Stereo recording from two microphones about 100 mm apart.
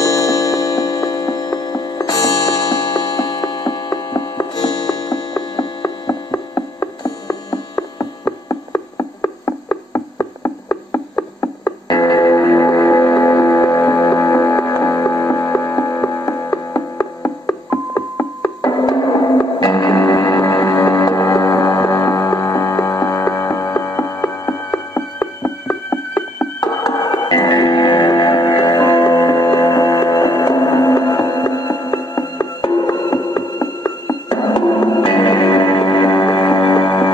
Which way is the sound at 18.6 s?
40° left (ahead or behind).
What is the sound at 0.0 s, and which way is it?
Music, 35° left (ahead or behind).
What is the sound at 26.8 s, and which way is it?
Music, 40° left (ahead or behind).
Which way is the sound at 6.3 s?
35° left (ahead or behind).